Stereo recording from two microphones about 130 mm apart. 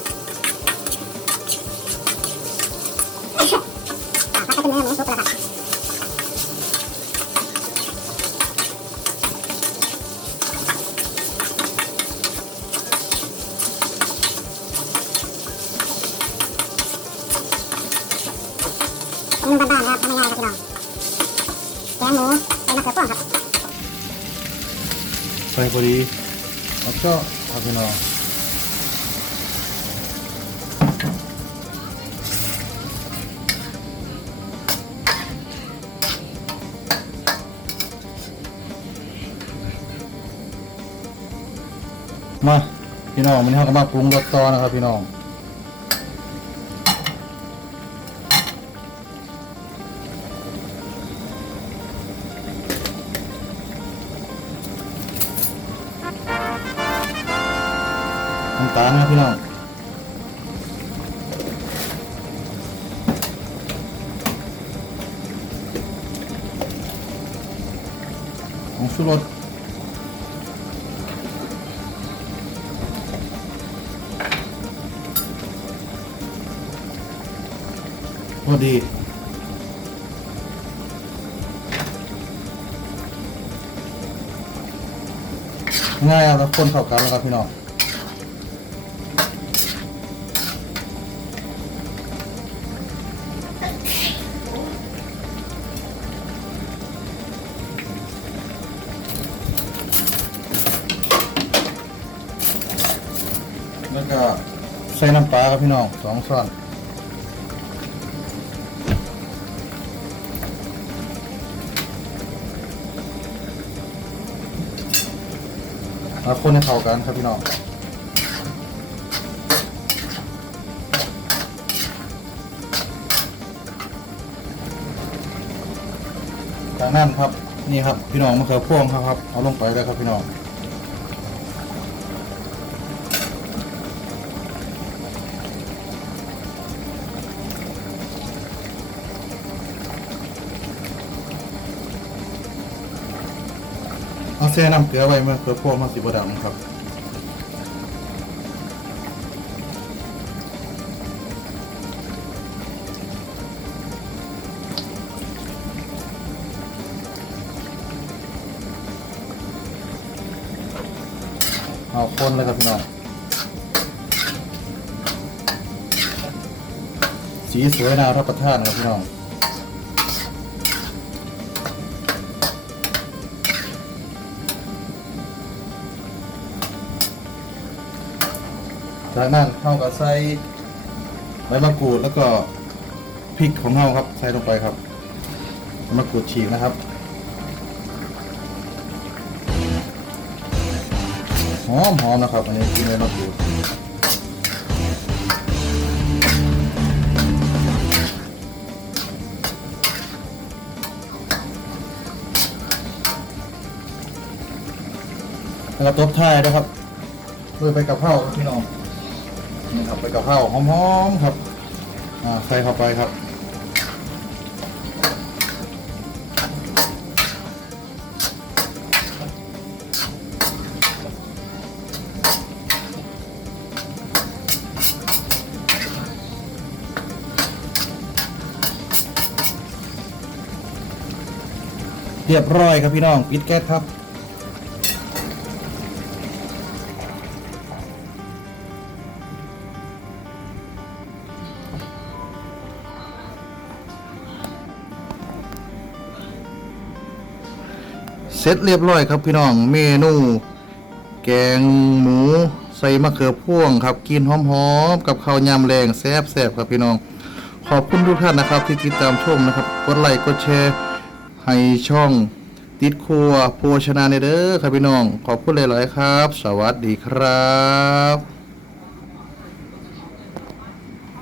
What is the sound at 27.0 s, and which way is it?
Speech, 55° left (ahead or behind).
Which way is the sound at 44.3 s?
40° left (ahead or behind).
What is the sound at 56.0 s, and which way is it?
Music, centre (ahead or behind).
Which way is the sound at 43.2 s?
55° left (ahead or behind).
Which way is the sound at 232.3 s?
55° left (ahead or behind).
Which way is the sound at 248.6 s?
Centre (ahead or behind).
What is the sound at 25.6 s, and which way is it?
Speech, 70° left (ahead or behind).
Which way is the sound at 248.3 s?
Centre (ahead or behind).